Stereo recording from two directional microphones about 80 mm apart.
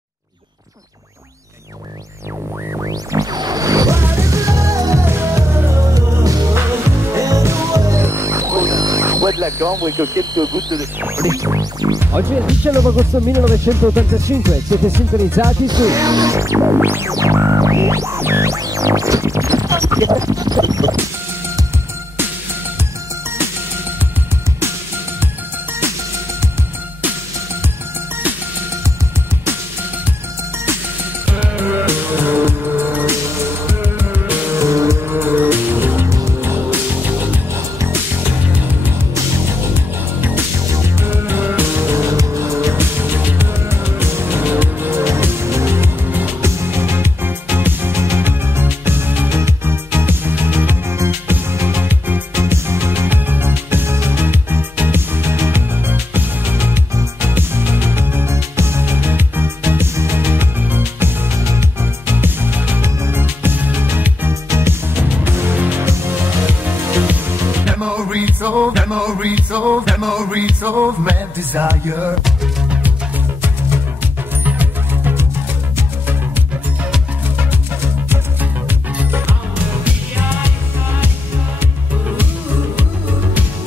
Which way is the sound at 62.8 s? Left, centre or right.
Right.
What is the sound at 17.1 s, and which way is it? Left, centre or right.
Music, right.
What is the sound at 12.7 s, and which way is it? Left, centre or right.
Music, right.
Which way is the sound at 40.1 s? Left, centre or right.
Right.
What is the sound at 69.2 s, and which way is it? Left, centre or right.
Music, centre.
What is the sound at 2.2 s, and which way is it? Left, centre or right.
Music, right.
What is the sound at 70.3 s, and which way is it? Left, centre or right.
Music, centre.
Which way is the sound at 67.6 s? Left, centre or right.
Centre.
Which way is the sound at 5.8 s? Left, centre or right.
Right.